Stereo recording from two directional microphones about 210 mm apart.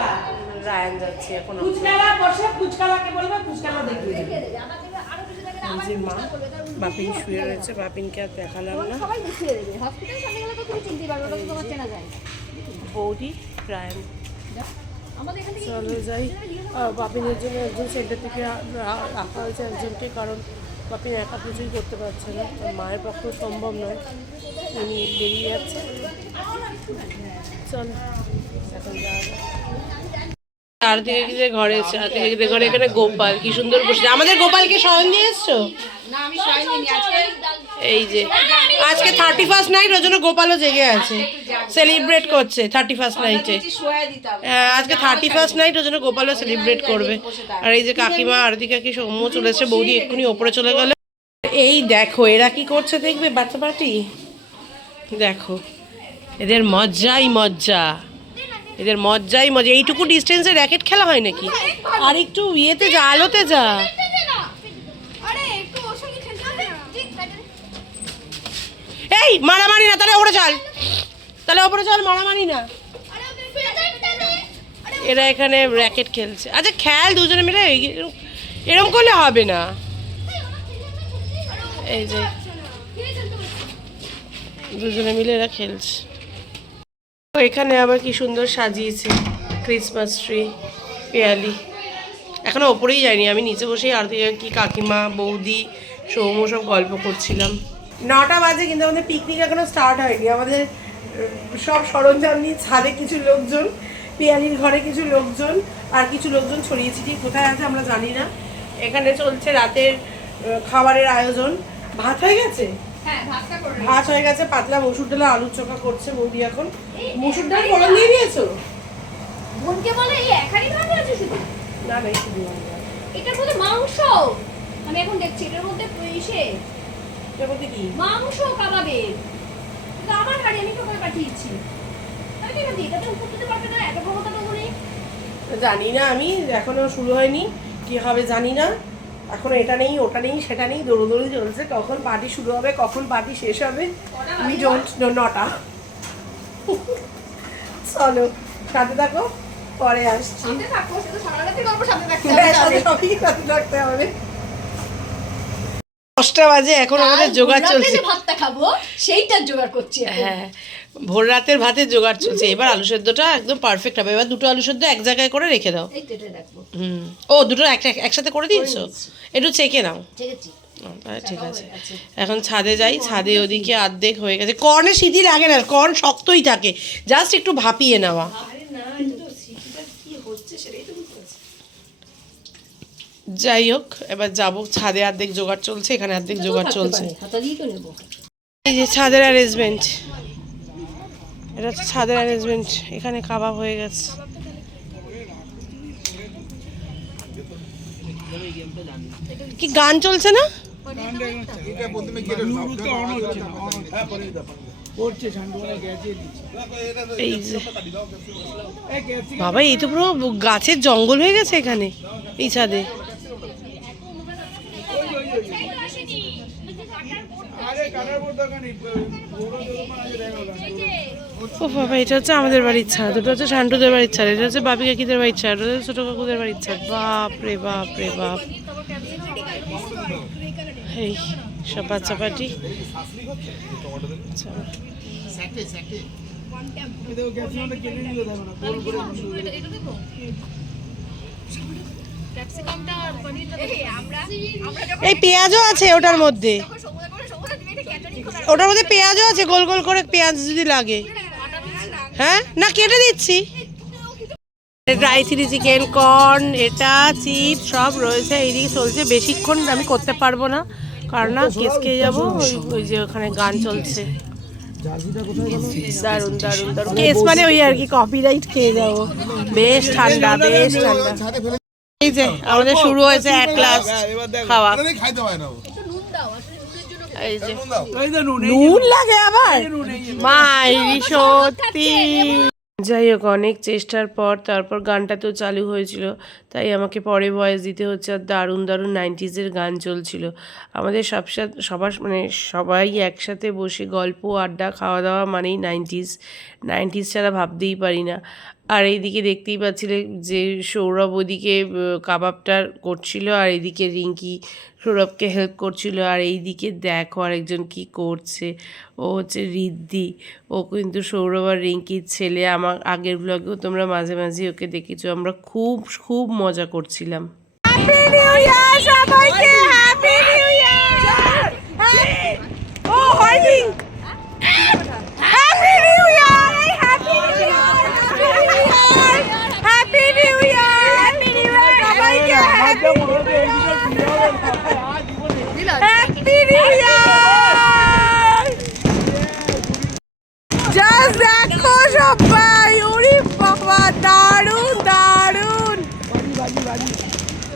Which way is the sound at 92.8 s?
5° left (ahead or behind).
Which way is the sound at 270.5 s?
15° left (ahead or behind).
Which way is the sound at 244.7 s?
10° left (ahead or behind).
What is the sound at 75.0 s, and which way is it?
Speech, 10° left (ahead or behind).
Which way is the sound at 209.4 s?
10° left (ahead or behind).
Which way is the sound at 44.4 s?
5° left (ahead or behind).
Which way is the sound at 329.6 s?
5° left (ahead or behind).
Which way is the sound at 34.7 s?
10° right (ahead or behind).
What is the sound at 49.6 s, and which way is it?
Speech, 5° right (ahead or behind).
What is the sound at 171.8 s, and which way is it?
Speech, 5° left (ahead or behind).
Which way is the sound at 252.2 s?
10° left (ahead or behind).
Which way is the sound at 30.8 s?
5° left (ahead or behind).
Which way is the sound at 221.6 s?
Centre (ahead or behind).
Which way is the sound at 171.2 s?
30° left (ahead or behind).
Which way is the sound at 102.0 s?
10° left (ahead or behind).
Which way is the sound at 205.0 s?
25° right (ahead or behind).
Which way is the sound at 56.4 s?
Centre (ahead or behind).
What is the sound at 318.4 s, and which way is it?
A child's voice, 10° left (ahead or behind).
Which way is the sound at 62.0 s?
25° left (ahead or behind).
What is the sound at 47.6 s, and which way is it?
Speech, 10° left (ahead or behind).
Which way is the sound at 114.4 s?
15° left (ahead or behind).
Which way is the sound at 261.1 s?
5° right (ahead or behind).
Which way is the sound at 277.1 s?
5° left (ahead or behind).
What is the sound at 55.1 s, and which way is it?
Speech, 10° left (ahead or behind).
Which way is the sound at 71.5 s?
20° left (ahead or behind).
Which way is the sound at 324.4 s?
30° left (ahead or behind).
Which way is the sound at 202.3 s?
Centre (ahead or behind).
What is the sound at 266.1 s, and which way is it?
Speech, 10° left (ahead or behind).